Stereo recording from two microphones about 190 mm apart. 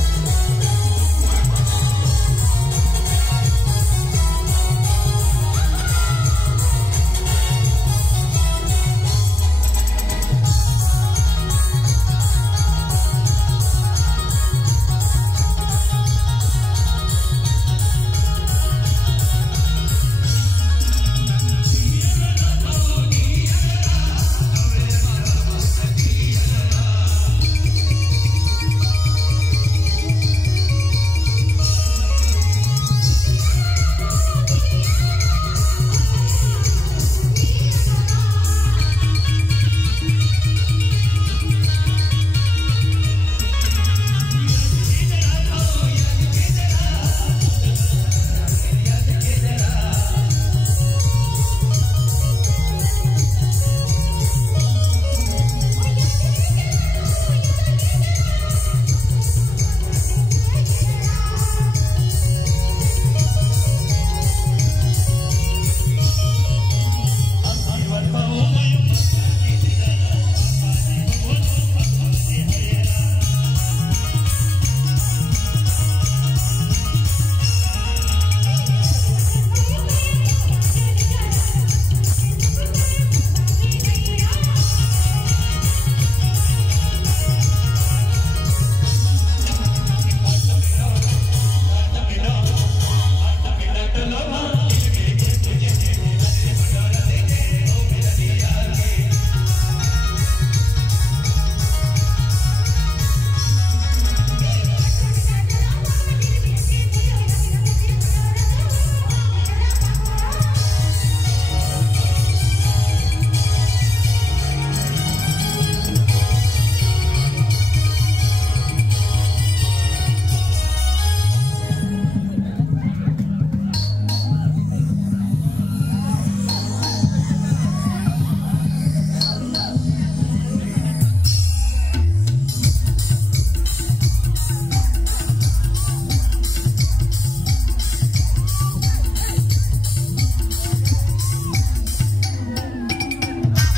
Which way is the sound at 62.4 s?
15° left (ahead or behind).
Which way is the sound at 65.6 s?
55° left (ahead or behind).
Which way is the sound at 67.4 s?
20° left (ahead or behind).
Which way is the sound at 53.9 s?
10° left (ahead or behind).